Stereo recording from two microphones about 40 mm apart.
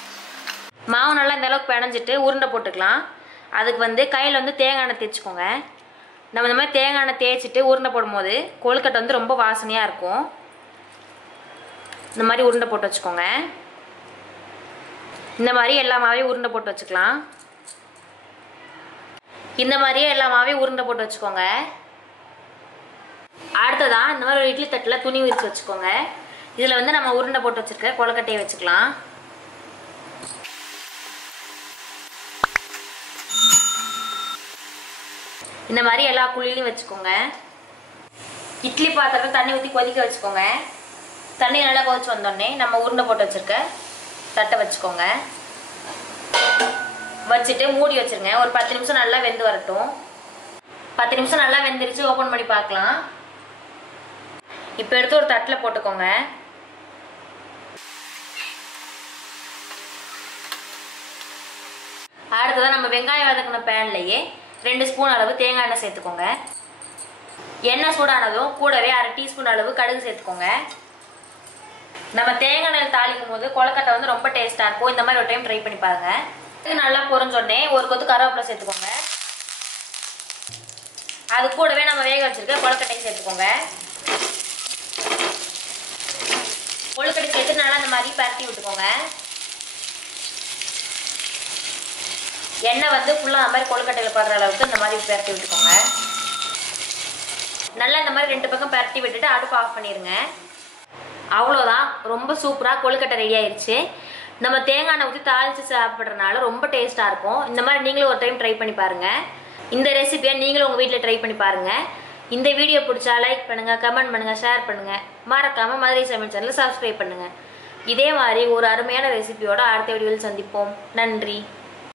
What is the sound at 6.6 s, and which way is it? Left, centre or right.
A woman's voice, left.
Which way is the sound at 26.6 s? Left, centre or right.
Left.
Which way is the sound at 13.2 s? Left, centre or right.
Left.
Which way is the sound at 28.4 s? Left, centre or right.
Left.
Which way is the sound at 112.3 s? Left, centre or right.
Left.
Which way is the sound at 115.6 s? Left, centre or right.
Left.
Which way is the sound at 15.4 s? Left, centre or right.
Left.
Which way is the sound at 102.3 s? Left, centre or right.
Left.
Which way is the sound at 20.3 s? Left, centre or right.
Left.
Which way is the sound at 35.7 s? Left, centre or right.
Left.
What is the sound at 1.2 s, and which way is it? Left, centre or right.
A woman's voice, left.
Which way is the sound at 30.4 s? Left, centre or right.
Centre.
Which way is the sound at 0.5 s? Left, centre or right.
Centre.